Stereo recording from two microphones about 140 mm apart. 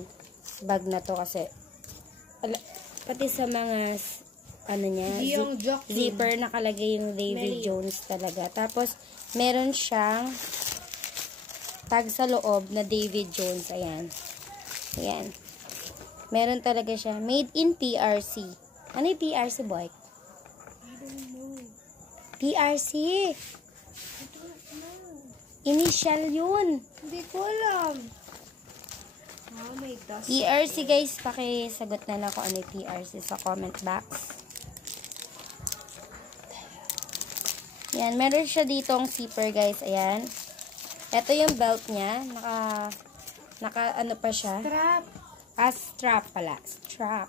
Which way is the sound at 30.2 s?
35° right (ahead or behind).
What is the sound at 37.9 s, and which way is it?
A woman's voice, 30° right (ahead or behind).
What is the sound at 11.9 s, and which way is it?
A woman's voice, 35° right (ahead or behind).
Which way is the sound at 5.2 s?
90° right.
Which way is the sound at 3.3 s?
45° right (ahead or behind).